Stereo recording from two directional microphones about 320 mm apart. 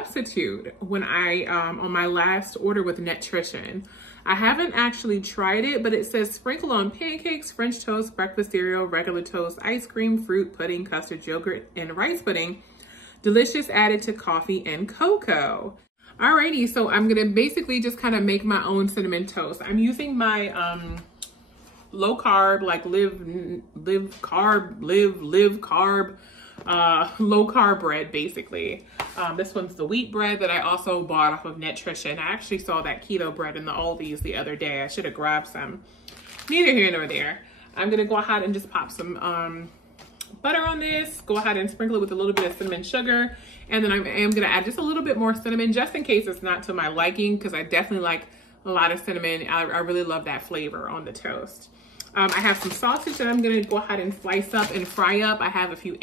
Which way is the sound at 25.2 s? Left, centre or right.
Centre.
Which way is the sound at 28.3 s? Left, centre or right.
Centre.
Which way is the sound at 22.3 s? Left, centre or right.
Left.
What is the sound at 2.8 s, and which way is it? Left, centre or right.
A woman's voice, centre.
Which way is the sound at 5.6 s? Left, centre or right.
Left.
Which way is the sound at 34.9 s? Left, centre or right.
Centre.